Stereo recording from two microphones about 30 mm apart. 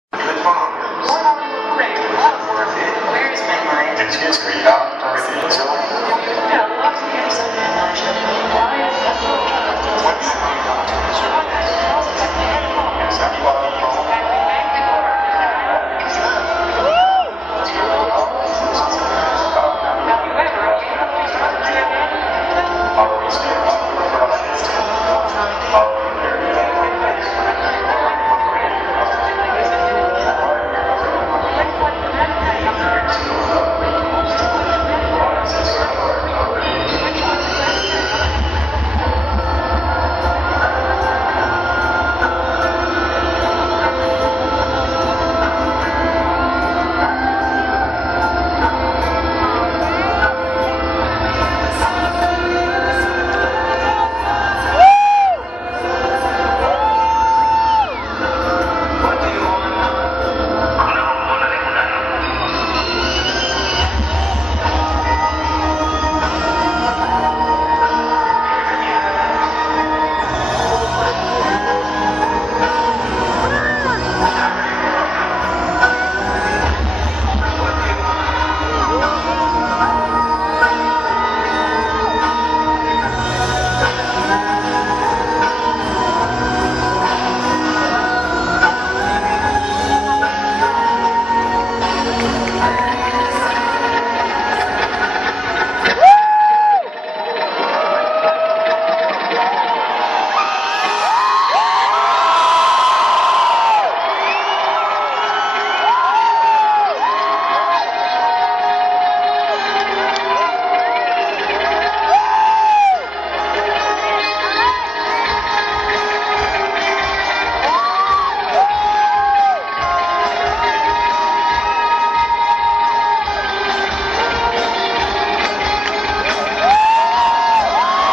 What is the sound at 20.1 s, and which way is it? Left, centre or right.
Music, right.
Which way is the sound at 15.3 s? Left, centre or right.
Right.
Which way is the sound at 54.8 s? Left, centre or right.
Centre.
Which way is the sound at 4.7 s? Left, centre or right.
Centre.